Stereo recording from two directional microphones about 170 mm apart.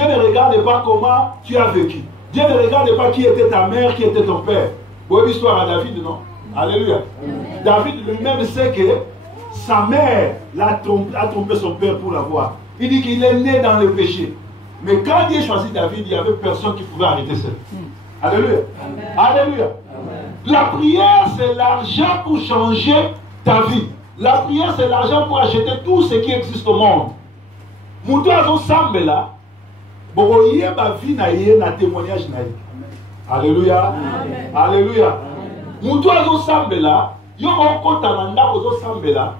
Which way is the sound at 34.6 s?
35° left (ahead or behind).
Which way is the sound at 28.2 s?
50° left (ahead or behind).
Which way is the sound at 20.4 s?
40° left (ahead or behind).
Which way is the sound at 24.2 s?
35° left (ahead or behind).